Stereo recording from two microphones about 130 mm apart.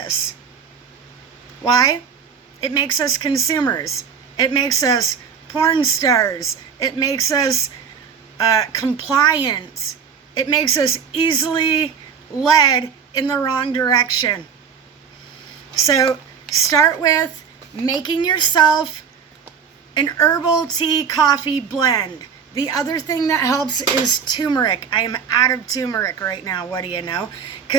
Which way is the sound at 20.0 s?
25° left (ahead or behind).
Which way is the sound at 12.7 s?
30° left (ahead or behind).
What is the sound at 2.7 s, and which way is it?
A woman's voice, 30° left (ahead or behind).